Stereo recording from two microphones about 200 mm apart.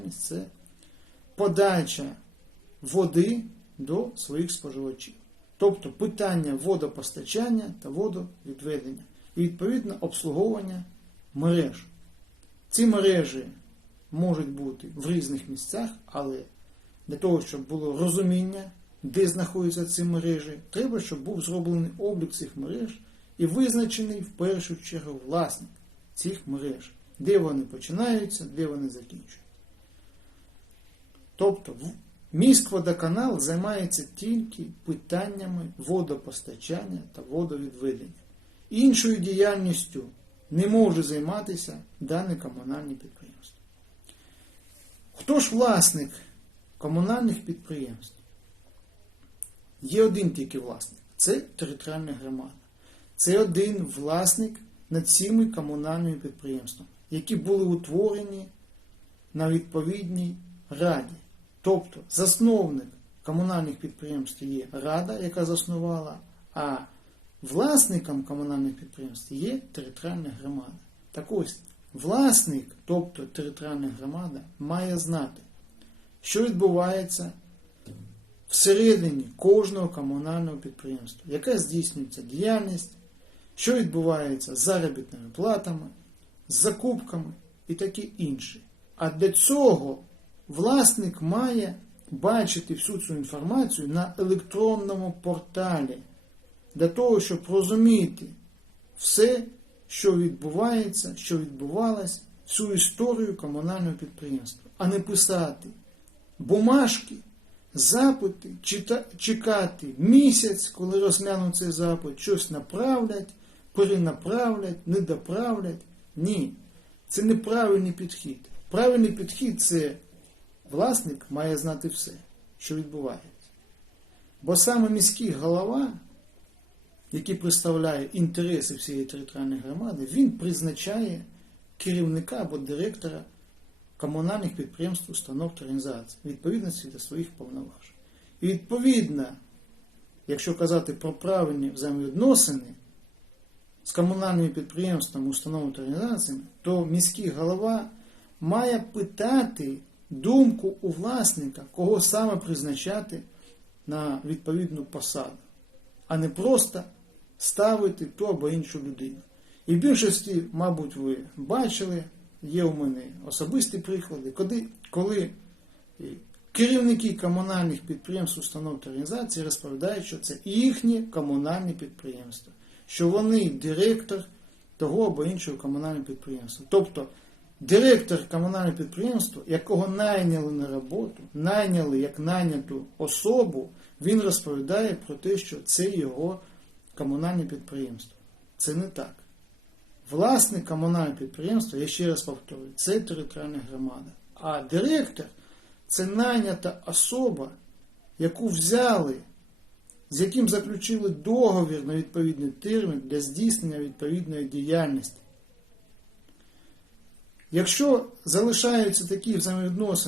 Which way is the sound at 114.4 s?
Centre (ahead or behind).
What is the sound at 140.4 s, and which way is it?
Speech, 5° right (ahead or behind).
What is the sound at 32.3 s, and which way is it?
Speech, centre (ahead or behind).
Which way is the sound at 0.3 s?
5° right (ahead or behind).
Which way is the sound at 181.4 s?
Centre (ahead or behind).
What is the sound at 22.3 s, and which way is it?
Speech, centre (ahead or behind).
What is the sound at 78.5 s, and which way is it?
Speech, centre (ahead or behind).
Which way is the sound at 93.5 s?
Centre (ahead or behind).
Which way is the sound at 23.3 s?
Centre (ahead or behind).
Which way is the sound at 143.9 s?
Centre (ahead or behind).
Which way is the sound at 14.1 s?
5° right (ahead or behind).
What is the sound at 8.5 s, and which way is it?
Speech, centre (ahead or behind).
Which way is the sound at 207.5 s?
Centre (ahead or behind).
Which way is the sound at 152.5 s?
5° right (ahead or behind).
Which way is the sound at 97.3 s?
Centre (ahead or behind).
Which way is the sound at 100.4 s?
Centre (ahead or behind).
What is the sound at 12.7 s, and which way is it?
Speech, centre (ahead or behind).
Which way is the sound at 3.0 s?
Centre (ahead or behind).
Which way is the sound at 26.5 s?
5° right (ahead or behind).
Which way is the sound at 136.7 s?
35° right (ahead or behind).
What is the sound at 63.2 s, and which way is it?
Speech, centre (ahead or behind).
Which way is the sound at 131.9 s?
Centre (ahead or behind).